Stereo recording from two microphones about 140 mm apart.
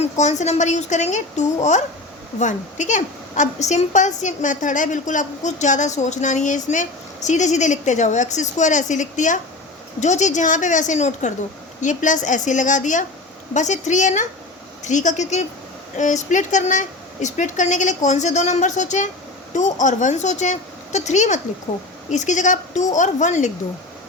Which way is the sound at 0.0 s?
55° left (ahead or behind).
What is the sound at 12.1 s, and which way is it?
Speech, 65° left (ahead or behind).